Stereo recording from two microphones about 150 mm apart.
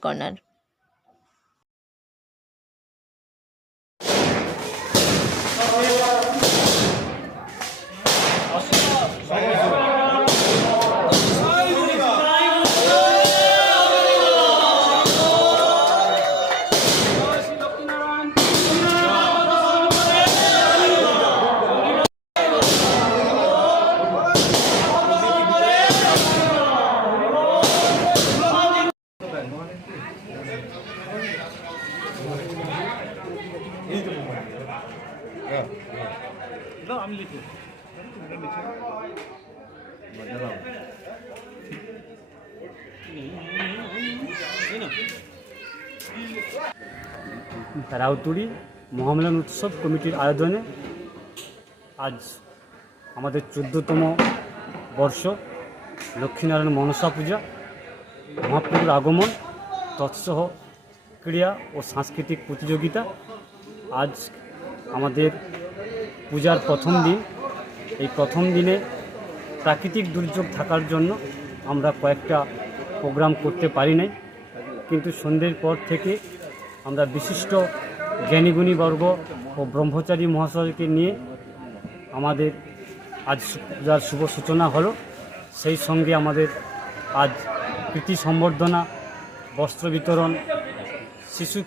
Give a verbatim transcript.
Corner. আমি লিখি রাউতুড়ি মহামিলন উৎসব কমিটির আয়োজনে আজ আমাদের চোদ্দতম বর্ষ লক্ষ্মীনারায়ণ মনসা পূজা, মহাপ্রভুর আগমন তৎসহ ক্রীড়া ও সাংস্কৃতিক প্রতিযোগিতা। আজ আমাদের পূজার প্রথম দিন। এই প্রথম দিনে প্রাকৃতিক দুর্যোগ থাকার জন্য আমরা কয়েকটা প্রোগ্রাম করতে পারি নাই, কিন্তু সন্ধ্যের পর থেকে আমরা বিশিষ্ট জ্ঞানীগুণীবর্গ ও ব্রহ্মচারী মহাশয়কে নিয়ে আমাদের আজ পূজার শুভ সূচনা হলো। সেই সঙ্গে আমাদের আজ কৃতি সম্বর্ধনা, বস্ত্র বিতরণ, শিশু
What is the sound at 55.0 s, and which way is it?
Speech, 10° right (ahead or behind).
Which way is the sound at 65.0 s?
15° right (ahead or behind).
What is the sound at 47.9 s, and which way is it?
Speech, 15° right (ahead or behind).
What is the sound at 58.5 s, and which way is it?
Speech, 10° right (ahead or behind).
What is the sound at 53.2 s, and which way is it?
Speech, 15° right (ahead or behind).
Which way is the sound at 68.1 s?
10° right (ahead or behind).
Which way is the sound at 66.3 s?
15° right (ahead or behind).